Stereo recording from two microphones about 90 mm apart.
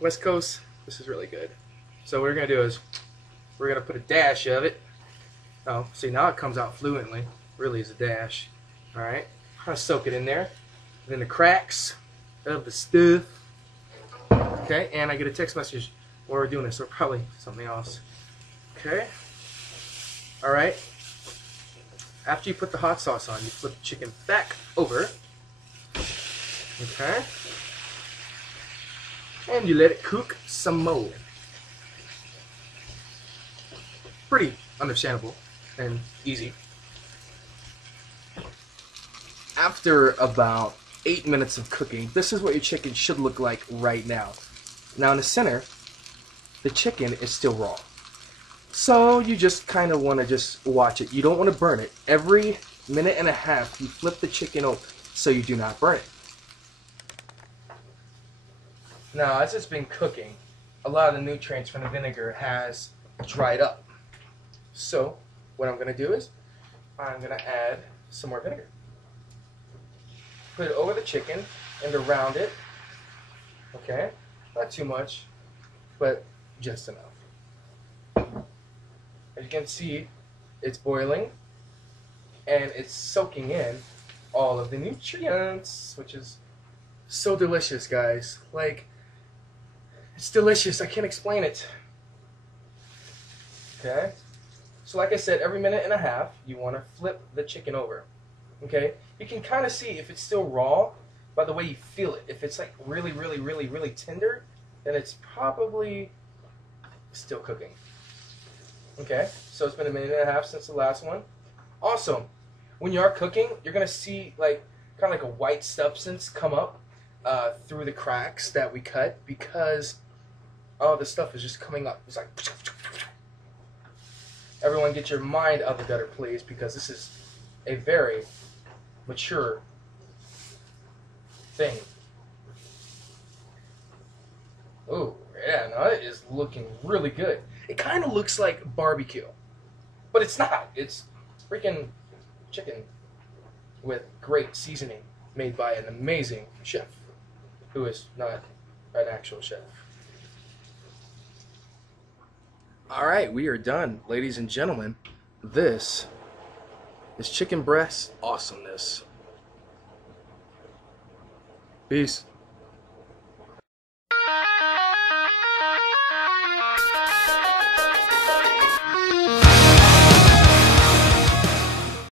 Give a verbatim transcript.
West Coast, this is really good. So what we're going to do is we're going to put a dash of it. Oh, see, now it comes out fluently. Really is a dash. Alright, kind of soak it in there. And then the cracks of the stuff. Okay, and I get a text message while we're doing this, so probably something else. Okay. Alright. After you put the hot sauce on, you flip the chicken back over. Okay. And you let it cook some more. Pretty understandable and easy. After about eight minutes of cooking, this is what your chicken should look like right now. Now in the center, the chicken is still raw. So you just kind of want to just watch it. You don't want to burn it. Every minute and a half, you flip the chicken over so you do not burn it. Now, as it's been cooking, a lot of the nutrients from the vinegar has dried up. So what I'm going to do is I'm going to add some more vinegar. Put it over the chicken and around it. Okay, not too much, but just enough. As you can see, it's boiling and it's soaking in all of the nutrients, which is so delicious, guys. Like, it's delicious. I can't explain it. Okay, so like I said, every minute and a half you want to flip the chicken over. Okay, you can kind of see if it's still raw by the way you feel it. If it's like really, really, really, really tender, then it's probably still cooking. Okay, so it's been a minute and a half since the last one. Also, when you are cooking, you're gonna see like kind of like a white substance come up uh, through the cracks that we cut because all the stuff is just coming up. It's like, everyone get your mind out of the gutter, please, because this is a very mature thing. Oh, yeah, no, it is looking really good. It kind of looks like barbecue, but it's not. It's freaking chicken with great seasoning made by an amazing chef who is not an actual chef. Alright, we are done, ladies and gentlemen. This is chicken breast awesomeness. Peace.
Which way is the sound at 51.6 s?
55° right (ahead or behind).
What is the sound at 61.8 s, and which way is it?
Speech, 25° right (ahead or behind).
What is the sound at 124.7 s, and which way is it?
Speech, 15° right (ahead or behind).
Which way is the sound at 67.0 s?
15° right (ahead or behind).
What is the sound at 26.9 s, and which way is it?
Speech, 15° right (ahead or behind).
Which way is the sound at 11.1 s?
10° right (ahead or behind).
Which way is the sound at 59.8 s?
15° right (ahead or behind).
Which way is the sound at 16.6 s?
5° right (ahead or behind).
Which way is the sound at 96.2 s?
25° right (ahead or behind).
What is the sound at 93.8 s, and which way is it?
Speech, 35° right (ahead or behind).